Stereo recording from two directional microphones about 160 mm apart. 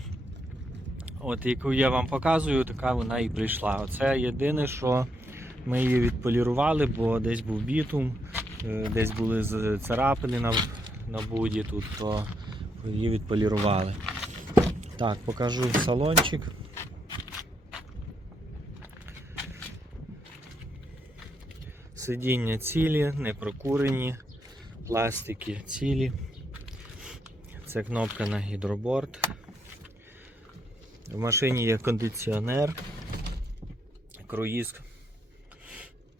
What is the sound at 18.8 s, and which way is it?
Horse, 15° right (ahead or behind).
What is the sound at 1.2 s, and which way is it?
Speech, 10° right (ahead or behind).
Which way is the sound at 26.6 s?
5° right (ahead or behind).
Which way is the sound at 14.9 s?
30° right (ahead or behind).